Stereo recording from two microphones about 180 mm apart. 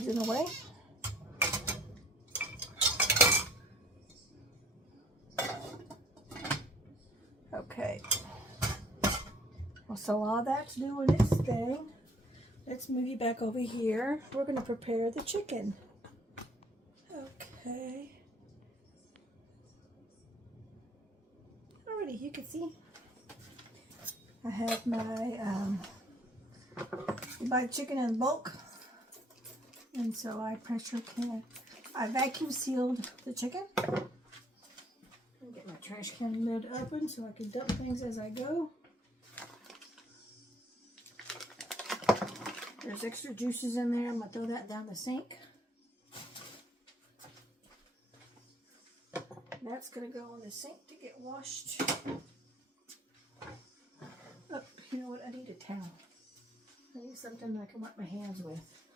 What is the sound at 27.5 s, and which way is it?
Speech, 20° right (ahead or behind).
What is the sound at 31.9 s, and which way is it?
A child's voice, 15° right (ahead or behind).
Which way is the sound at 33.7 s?
10° right (ahead or behind).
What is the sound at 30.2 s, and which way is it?
A child's voice, 15° right (ahead or behind).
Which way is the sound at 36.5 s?
35° left (ahead or behind).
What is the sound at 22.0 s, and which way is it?
A child's voice, 50° right (ahead or behind).